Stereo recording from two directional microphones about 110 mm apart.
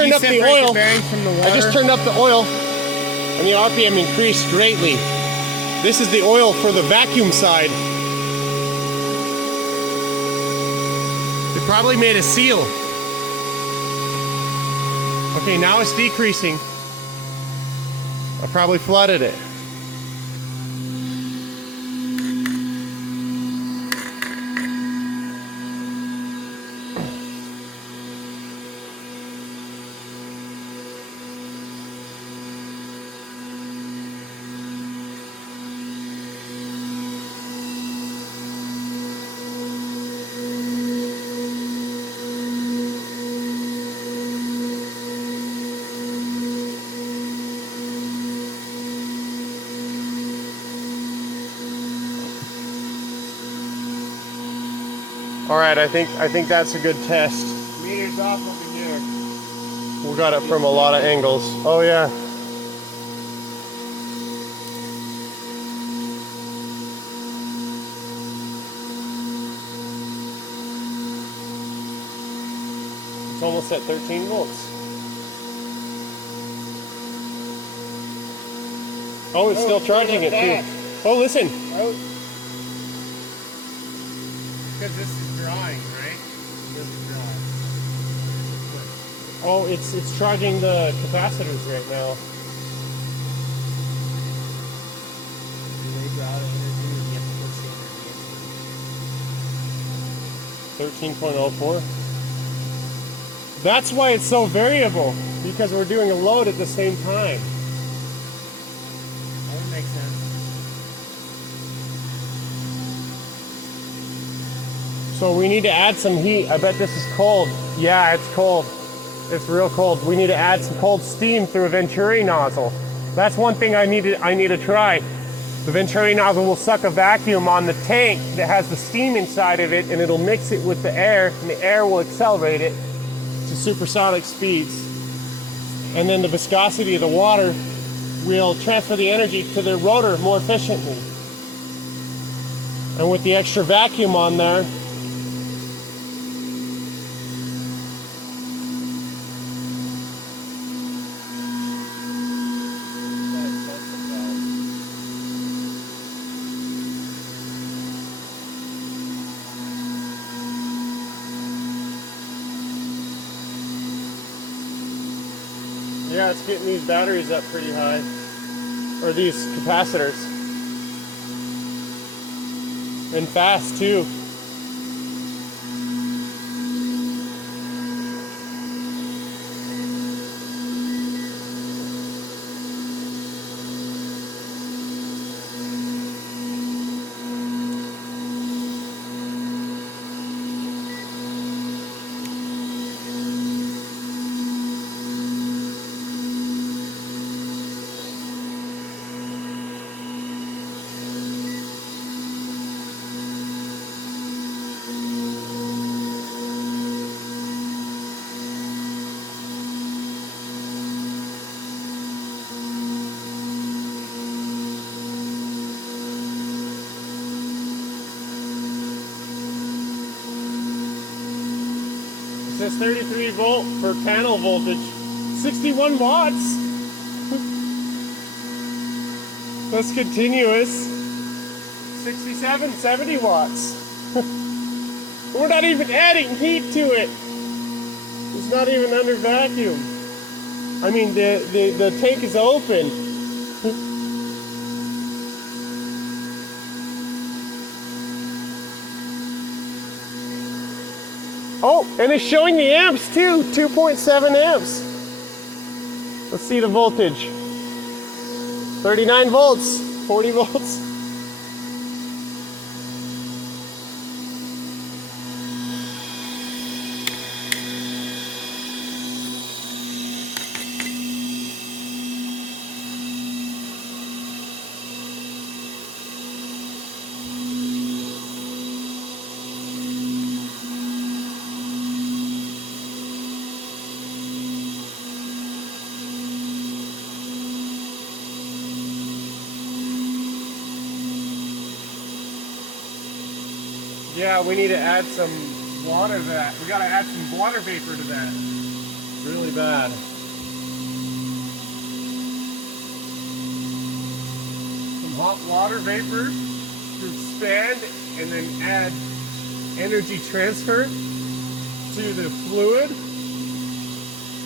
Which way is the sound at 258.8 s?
35° left (ahead or behind).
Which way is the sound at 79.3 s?
80° left.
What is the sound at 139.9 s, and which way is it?
Speech, 75° left (ahead or behind).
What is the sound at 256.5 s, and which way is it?
Speech, 10° left (ahead or behind).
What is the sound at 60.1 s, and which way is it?
Speech, 45° right (ahead or behind).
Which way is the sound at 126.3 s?
25° left (ahead or behind).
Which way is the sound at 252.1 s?
Centre (ahead or behind).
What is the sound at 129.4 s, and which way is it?
Speech, 35° left (ahead or behind).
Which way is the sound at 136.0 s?
85° left.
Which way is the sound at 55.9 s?
30° right (ahead or behind).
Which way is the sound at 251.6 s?
15° left (ahead or behind).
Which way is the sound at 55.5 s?
10° right (ahead or behind).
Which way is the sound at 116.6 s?
30° left (ahead or behind).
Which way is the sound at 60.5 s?
30° right (ahead or behind).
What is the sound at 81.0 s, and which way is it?
Speech, 90° left.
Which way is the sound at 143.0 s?
60° left (ahead or behind).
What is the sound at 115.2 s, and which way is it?
Speech, 90° left.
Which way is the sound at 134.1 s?
40° left (ahead or behind).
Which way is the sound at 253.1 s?
30° left (ahead or behind).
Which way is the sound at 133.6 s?
55° left (ahead or behind).